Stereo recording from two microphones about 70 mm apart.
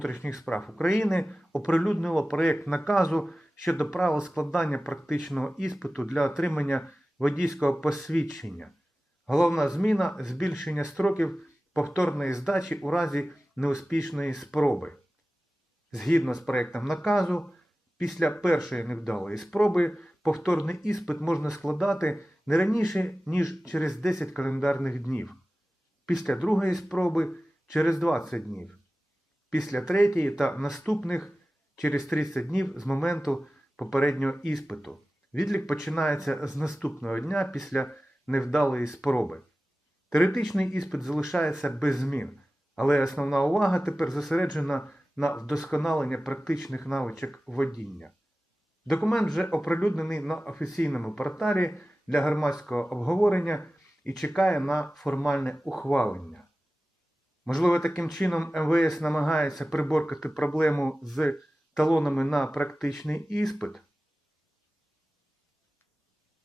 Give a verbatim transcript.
внутрішніх справ України оприлюднило проєкт наказу щодо правил складання практичного іспиту для отримання водійського посвідчення. Головна зміна – збільшення строків повторної здачі у разі неуспішної спроби. Згідно з проєктом наказу, після першої невдалої спроби повторний іспит можна складати не раніше, ніж через десять календарних днів. Після другої спроби – через двадцять днів. Після третьої та наступних – через тридцять днів з моменту попереднього іспиту. Відлік починається з наступного дня після невдалої спроби. Теоретичний іспит залишається без змін, але основна увага тепер зосереджена на вдосконаленні практичних навичок водіння. Документ вже оприлюднений на офіційному порталі для громадського обговорення і чекає на формальне ухвалення. Можливо, таким чином ем ве ес намагається приборкати проблему з талонами на практичний іспит?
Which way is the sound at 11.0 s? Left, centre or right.
Centre.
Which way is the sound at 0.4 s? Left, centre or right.
Centre.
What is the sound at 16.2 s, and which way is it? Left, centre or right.
A man's voice, centre.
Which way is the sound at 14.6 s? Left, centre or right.
Centre.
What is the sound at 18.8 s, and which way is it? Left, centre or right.
A man's voice, centre.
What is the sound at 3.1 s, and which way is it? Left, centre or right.
A man's voice, centre.